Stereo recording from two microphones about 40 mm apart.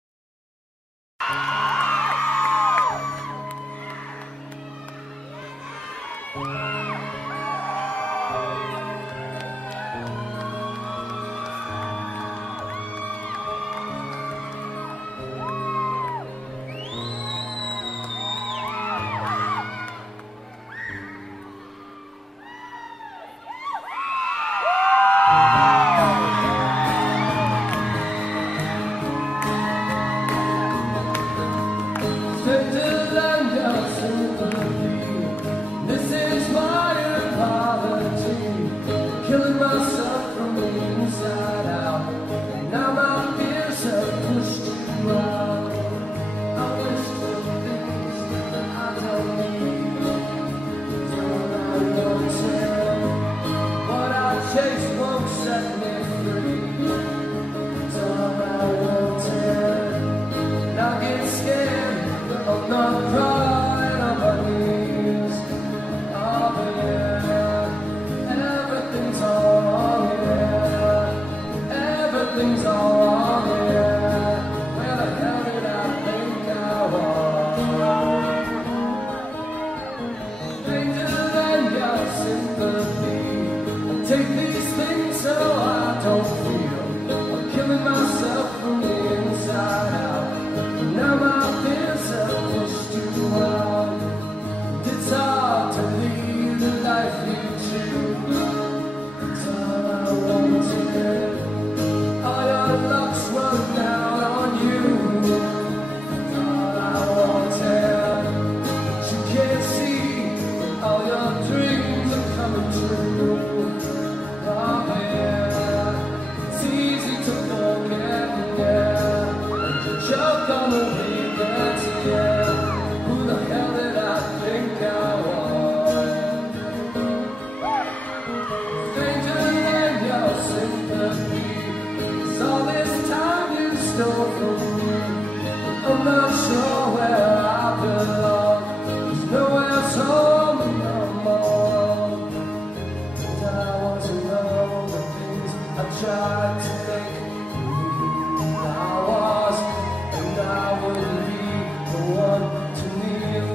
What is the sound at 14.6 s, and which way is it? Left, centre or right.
Music, left.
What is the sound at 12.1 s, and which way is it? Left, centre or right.
Music, left.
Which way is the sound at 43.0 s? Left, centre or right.
Left.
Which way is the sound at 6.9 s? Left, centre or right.
Left.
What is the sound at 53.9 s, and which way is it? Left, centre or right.
Music, left.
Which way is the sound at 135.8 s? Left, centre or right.
Left.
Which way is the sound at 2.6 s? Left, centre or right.
Left.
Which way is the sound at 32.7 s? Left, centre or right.
Left.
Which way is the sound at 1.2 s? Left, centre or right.
Centre.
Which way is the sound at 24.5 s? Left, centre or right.
Left.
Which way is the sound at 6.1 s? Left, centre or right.
Left.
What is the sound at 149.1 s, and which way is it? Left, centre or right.
Music, left.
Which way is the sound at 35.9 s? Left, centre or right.
Left.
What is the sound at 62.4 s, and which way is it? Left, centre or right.
Music, left.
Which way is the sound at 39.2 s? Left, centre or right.
Left.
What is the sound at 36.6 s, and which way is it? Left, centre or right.
Music, left.